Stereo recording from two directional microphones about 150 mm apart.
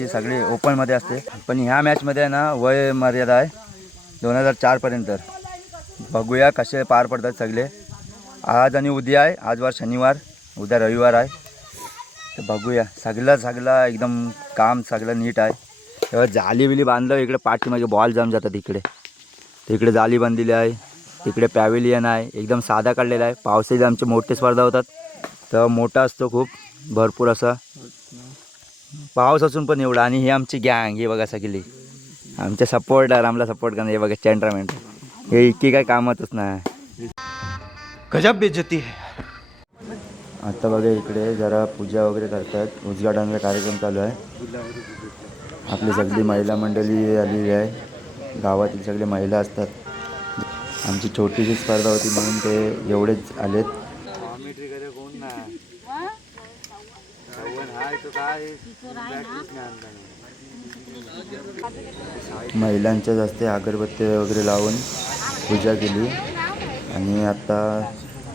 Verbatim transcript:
सगळी ओपन मध्ये असते, पण ह्या मॅच मध्ये ना वय मर्यादा आहे दोन हजार चार पर्यंत. बघूया कसे पार पडतात सगळे. आज आणि उद्या आहे, आज वार शनिवार, उद्या रविवार आहे. तर बघूया सगळं सगळं एकदम काम सगळं नीट आहे. तेव्हा जाली बिली बांधलं इकडे पाठीमागे बॉल जाम जातात इकडे. तिकडे जाली बांधलेली आहे, तिकडे पॅव्हिलियन आहे, एकदम साधा काढलेला आहे. पावसाळ्यात आमचे मोठे स्पर्धा होतात तर मोठा असतो खूप भरपूर असा पाऊस असून पण एवढा. आणि ही आमची गँग हे बघा सगळी आमच्या सपोर्टर, आम्हाला सपोर्ट करणं. हे बघा चॅन्ट्रामेंट हे इतकी काय कामातच नाही. गजब बेइज्जती है. आता बघा इकडे जरा पूजा वगैरे करतात, उद्घाटनाचा कार्यक्रम चालू आहे. आपली सगळी महिला मंडळी आलेली आहे, गावातील सगळे महिला असतात. आमची छोटीशी स्पर्धा होती म्हणून ते एवढेच आलेत. महिलांच्या जास्त अगरबत्ती वगैरे लावून पूजा केली आणि आता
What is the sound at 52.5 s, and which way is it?
Speech, centre (ahead or behind).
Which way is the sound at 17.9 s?
10° right (ahead or behind).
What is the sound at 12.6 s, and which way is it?
Speech, 15° left (ahead or behind).